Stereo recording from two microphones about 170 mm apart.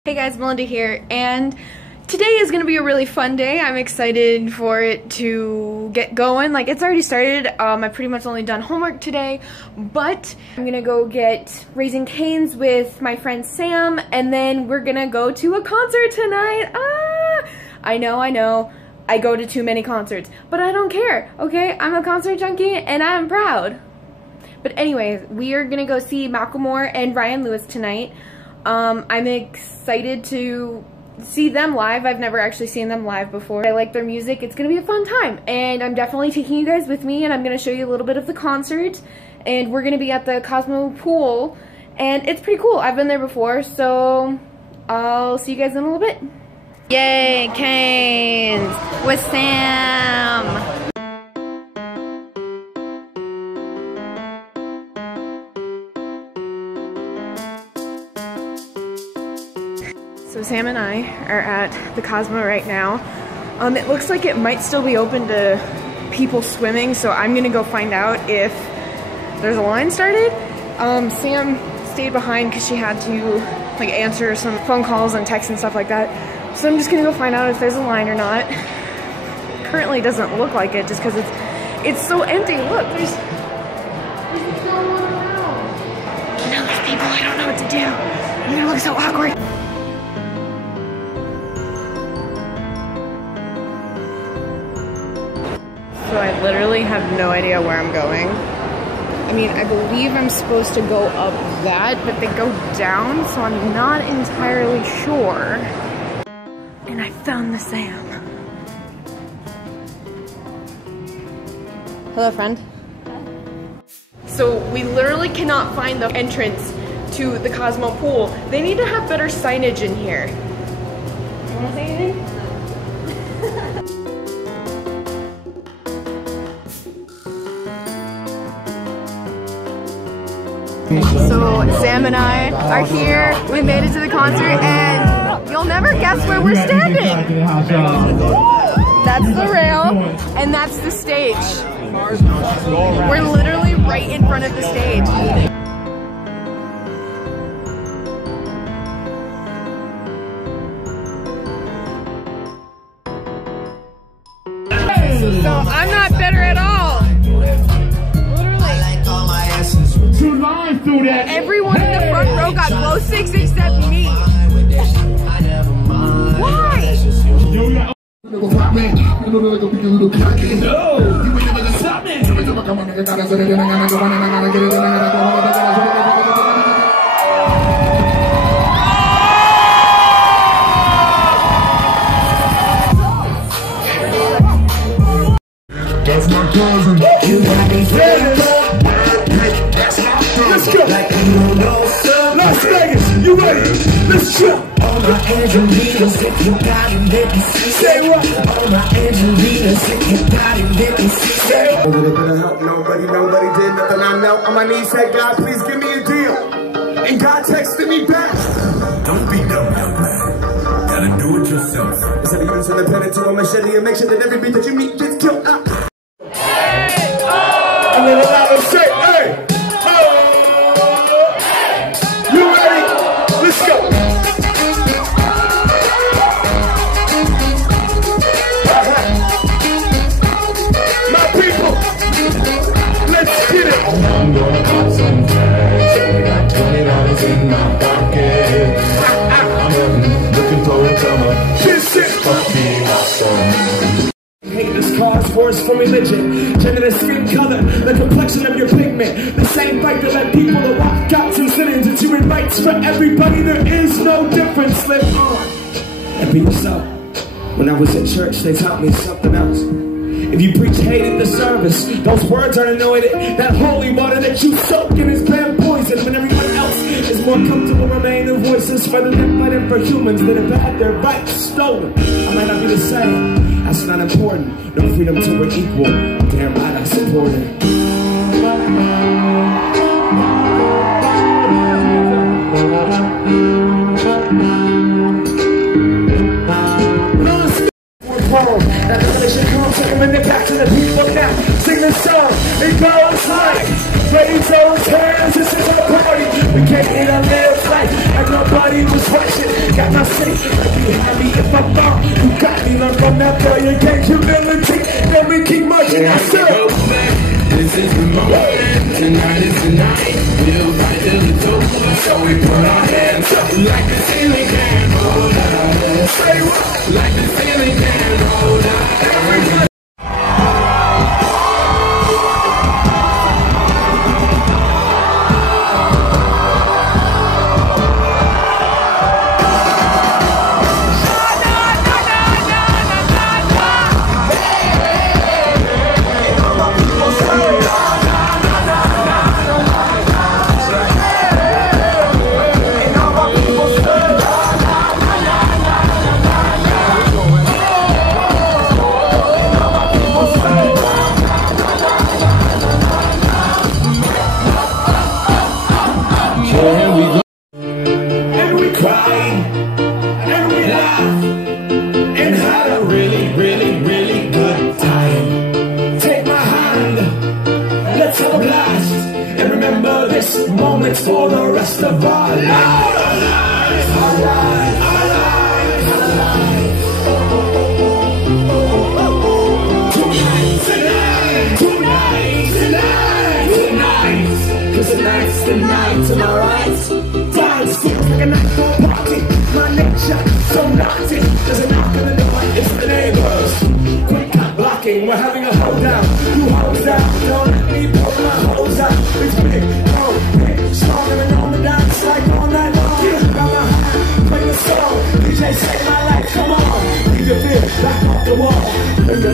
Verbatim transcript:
Hey guys, Melinda here, and today is going to be a really fun day. I'm excited for it to get going. Like, it's already started. Um, I've pretty much only done homework today, but I'm going to go get Raising Cane's with my friend Sam, and then we're going to go to a concert tonight. Ah! I know, I know. I go to too many concerts, but I don't care, okay? I'm a concert junkie, and I'm proud. But anyways, we are going to go see Macklemore and Ryan Lewis tonight. Um, I'm excited to see them live. I've never actually seen them live before. I like their music. It's going to be a fun time, and I'm definitely taking you guys with me, and I'm going to show you a little bit of the concert, and we're going to be at the Cosmo Pool, and it's pretty cool. I've been there before, so I'll see you guys in a little bit. Yay, Cane's with Sam! So Sam and I are at the Cosmo right now. Um, it looks like it might still be open to people swimming, so I'm gonna go find out if there's a line started. Um, Sam stayed behind because she had to like answer some phone calls and texts and stuff like that. So I'm just gonna go find out if there's a line or not. It currently doesn't look like it just because it's it's so empty. Look, there's there's no one around. Now there's people. I don't know what to do. I'm gonna look so awkward. So I literally have no idea where I'm going. I mean, I believe I'm supposed to go up that, but they go down, so I'm not entirely sure. And I found the Sam. Hello, friend. So we literally cannot find the entrance to the Cosmo Pool. They need to have better signage in here. You wanna say anything? So Sam and I are here. We made it to the concert, and you'll never guess where we're standing. That's the rail, and that's the stage. We're literally right in front of the stage. So I'm not better at all. Everyone in the front row got glow sticks except me. Why? That's my cousin. You got me friends. Let's go. Like you know, Las Vegas, you ready? Let's go. All my Angelinas, if you got it, let me see. Say what? All my Angelinas, if you got it, let me see. Say what? A little bit of help, nobody, nobody did nothing. I know on my knees, say, God, please give me a deal. And God texted me back. Don't be dumb, young man. Gotta do it yourself. Instead of using the pen into a machete and make sure that every beat that you meet gets killed out. And then allow us to say, hey, oh, you ready? Let's go. My people, let's get it. I'm gonna pop some tags. Only got twenty dollars in my pocket. I'm looking forward to my kiss it. Fucking awesome. Hate this cause force for religion, gender, the skin color, the complexion of your pigment, the same fight that led people to walk out to sit-ins. It's human rights for everybody, there is no difference. Live on and be yourself. When I was in church, they taught me something else. If you preach hate at the service, those words aren't anointed. That holy water that you soak in is bad poison. When everyone else is more comfortable remaining voices rather than fighting for humans that have had their rights stolen. I might not be the same, that's not important. No freedom till we're equal, damn right I support it. That the nation comes, take them in the back to the people now. Sing this song, it goes like, raise those hands, this is our party. We can't hit our lips like, like nobody was watching. Got my city, like you have me if I'm wrong. You got me, learn from that failure, gain humility. Then we keep marching ourselves. This is the moment, tonight is the night. We'll fight till it's over, so we put our hands up like the ceiling can hold us. Say what? Like the ceiling can hold us. Everybody. Moments for the rest of our lives. Our lives, our lives, our lives, our lives. Tonight, tonight, tonight, tonight. Cause tonight's the night, am I right? Dance for a night for a party. My nature, so naughty. There's a knock on the door, it's the neighbors. Quick cut blocking, we're having a hold down. Who holds out? Don't let me pull my hose out. It's big. Stronger than on the dance like all night long. Yeah, I'm behind, play the song. D J saved my life, come on. Leave your fear back off the wall.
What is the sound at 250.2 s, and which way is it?
Music, 60° right (ahead or behind).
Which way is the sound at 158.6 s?
15° left (ahead or behind).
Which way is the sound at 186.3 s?
75° right (ahead or behind).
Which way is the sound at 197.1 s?
60° right (ahead or behind).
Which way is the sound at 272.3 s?
50° right (ahead or behind).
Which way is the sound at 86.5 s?
10° left (ahead or behind).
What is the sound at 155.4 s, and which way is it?
Music, 5° left (ahead or behind).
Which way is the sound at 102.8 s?
5° left (ahead or behind).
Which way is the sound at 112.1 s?
25° right (ahead or behind).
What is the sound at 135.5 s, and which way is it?
Speech, 10° right (ahead or behind).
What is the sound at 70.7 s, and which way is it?
A woman's voice, 25° left (ahead or behind).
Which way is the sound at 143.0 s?
5° left (ahead or behind).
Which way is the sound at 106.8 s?
10° left (ahead or behind).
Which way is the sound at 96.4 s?
10° left (ahead or behind).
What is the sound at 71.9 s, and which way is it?
Speech, 10° left (ahead or behind).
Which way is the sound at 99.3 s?
50° left (ahead or behind).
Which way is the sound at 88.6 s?
20° left (ahead or behind).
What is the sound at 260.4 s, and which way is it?
Speech, 60° right (ahead or behind).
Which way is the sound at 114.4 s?
Centre (ahead or behind).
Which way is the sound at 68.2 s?
15° left (ahead or behind).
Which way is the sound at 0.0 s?
5° left (ahead or behind).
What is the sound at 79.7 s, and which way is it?
Speech, 10° left (ahead or behind).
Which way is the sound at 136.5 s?
10° right (ahead or behind).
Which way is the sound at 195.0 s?
55° right (ahead or behind).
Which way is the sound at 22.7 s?
10° left (ahead or behind).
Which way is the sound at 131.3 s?
10° right (ahead or behind).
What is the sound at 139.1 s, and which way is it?
Speech, 20° right (ahead or behind).